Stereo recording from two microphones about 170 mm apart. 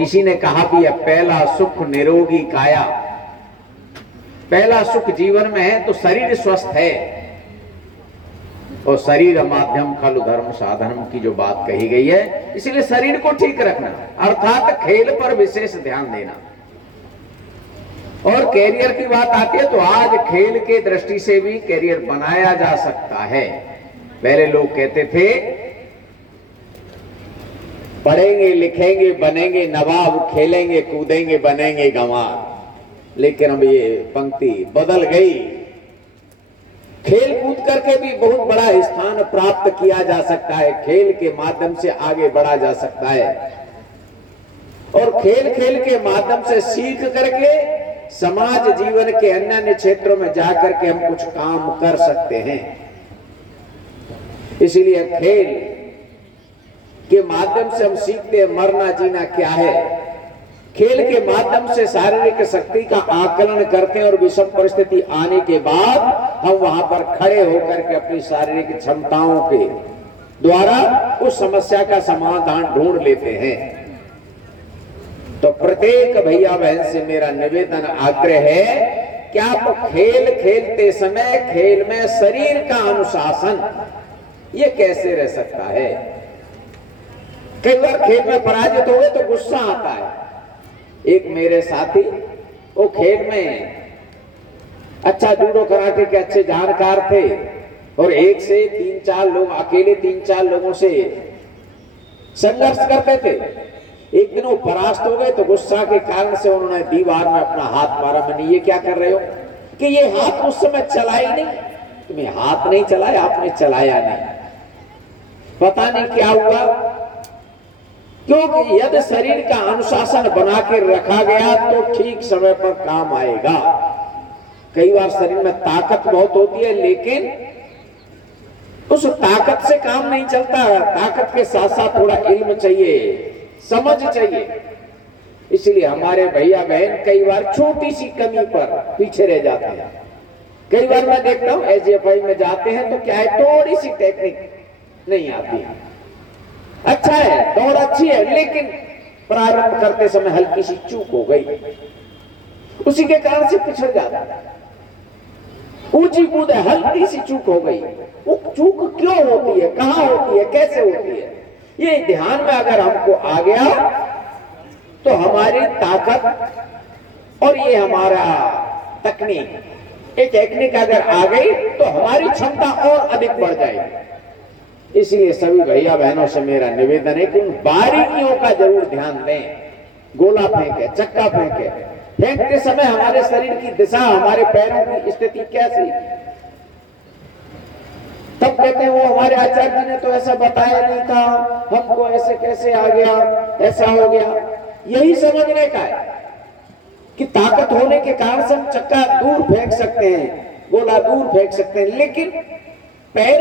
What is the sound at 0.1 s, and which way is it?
A man's voice, 60° left (ahead or behind).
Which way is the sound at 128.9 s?
50° left (ahead or behind).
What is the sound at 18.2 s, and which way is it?
A man's voice, 60° left (ahead or behind).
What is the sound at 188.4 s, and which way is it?
Speech, 55° left (ahead or behind).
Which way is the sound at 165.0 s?
50° left (ahead or behind).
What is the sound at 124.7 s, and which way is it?
A woman's voice, 50° left (ahead or behind).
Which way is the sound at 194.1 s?
45° left (ahead or behind).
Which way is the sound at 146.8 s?
50° left (ahead or behind).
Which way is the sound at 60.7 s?
50° left (ahead or behind).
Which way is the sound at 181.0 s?
50° left (ahead or behind).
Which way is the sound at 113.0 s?
45° left (ahead or behind).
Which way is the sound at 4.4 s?
60° left (ahead or behind).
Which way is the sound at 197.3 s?
45° left (ahead or behind).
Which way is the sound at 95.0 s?
55° left (ahead or behind).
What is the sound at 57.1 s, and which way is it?
Speech, 55° left (ahead or behind).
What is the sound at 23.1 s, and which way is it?
A man's voice, 60° left (ahead or behind).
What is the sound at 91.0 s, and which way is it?
A man's voice, 55° left (ahead or behind).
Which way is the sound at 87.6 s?
50° left (ahead or behind).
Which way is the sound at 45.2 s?
55° left (ahead or behind).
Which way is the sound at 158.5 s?
50° left (ahead or behind).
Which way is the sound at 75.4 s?
50° left (ahead or behind).